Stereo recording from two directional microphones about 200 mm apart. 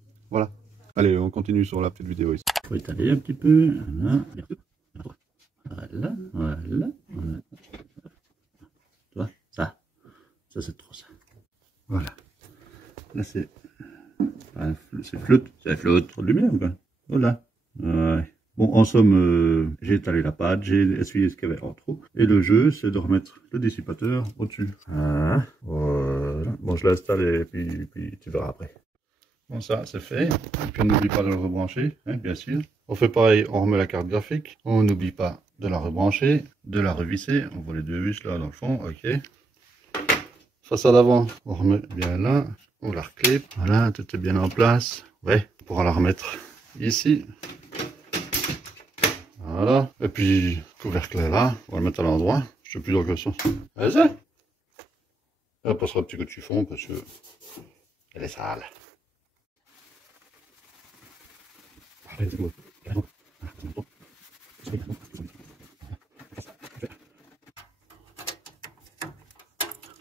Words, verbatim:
Voilà. Allez, on continue sur la petite vidéo ici. Il faut étaler un petit peu. Voilà. Voilà. Voilà. Voilà. Tu vois, ça. Ça, c'est trop ça. Voilà. Là, c'est... C'est flotte. C'est flotte. Trop de lumière, quoi. Voilà. Ouais. Bon, en somme, euh, j'ai étalé la pâte, j'ai essuyé ce qu'il y avait en trop. Et le jeu, c'est de remettre le dissipateur au-dessus. Ah, voilà. Bon, je l'installe et puis, puis tu verras après. Bon, ça, c'est fait. Et puis, on n'oublie pas de le rebrancher, hein, bien sûr. On fait pareil, on remet la carte graphique. On n'oublie pas de la rebrancher, de la revisser. On voit les deux vis là dans le fond, ok. Façade avant, on remet bien là. On la reclipe. Voilà, tout est bien en place. Ouais, on pourra la remettre ici. Voilà, et puis couvercle est là, on va le mettre à l'endroit, je sais plus dans quel sens. Allez, ça. Elle passera un petit coup de chiffon parce que elle est sale.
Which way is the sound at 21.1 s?
15° left (ahead or behind).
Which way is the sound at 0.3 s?
35° right (ahead or behind).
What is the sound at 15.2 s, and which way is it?
Speech, 5° left (ahead or behind).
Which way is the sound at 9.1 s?
5° right (ahead or behind).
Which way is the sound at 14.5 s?
5° left (ahead or behind).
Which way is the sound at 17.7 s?
10° left (ahead or behind).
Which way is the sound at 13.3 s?
5° left (ahead or behind).